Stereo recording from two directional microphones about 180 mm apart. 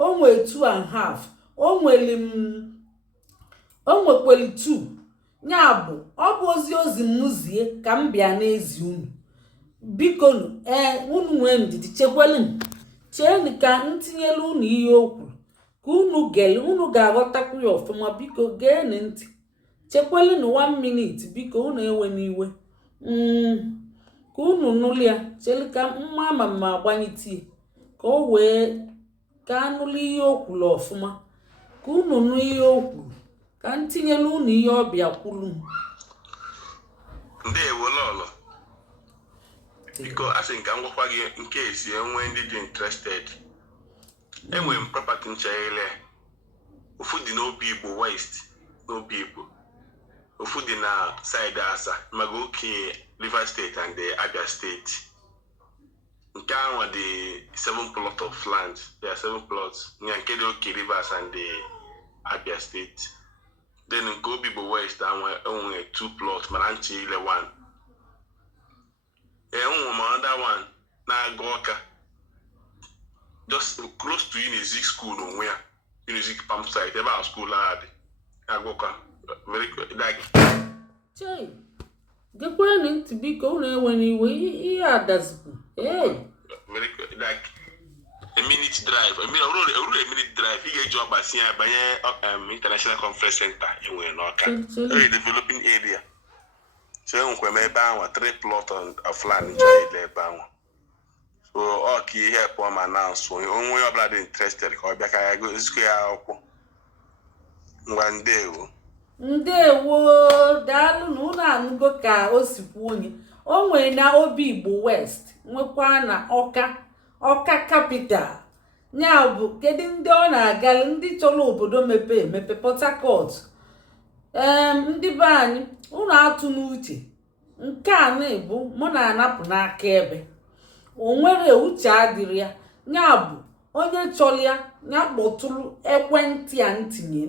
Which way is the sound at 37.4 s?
20° left (ahead or behind).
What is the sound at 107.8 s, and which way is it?
Speech, 40° left (ahead or behind).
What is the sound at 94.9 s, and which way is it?
Speech, 30° left (ahead or behind).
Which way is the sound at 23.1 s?
10° right (ahead or behind).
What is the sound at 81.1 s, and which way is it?
Speech, 5° right (ahead or behind).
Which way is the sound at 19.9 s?
15° right (ahead or behind).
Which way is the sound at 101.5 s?
40° left (ahead or behind).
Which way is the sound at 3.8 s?
10° right (ahead or behind).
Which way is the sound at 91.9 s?
25° left (ahead or behind).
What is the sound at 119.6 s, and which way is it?
Speech, 10° right (ahead or behind).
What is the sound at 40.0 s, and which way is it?
A man's voice, 20° left (ahead or behind).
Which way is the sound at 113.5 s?
10° right (ahead or behind).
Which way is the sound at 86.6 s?
10° left (ahead or behind).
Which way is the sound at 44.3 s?
20° left (ahead or behind).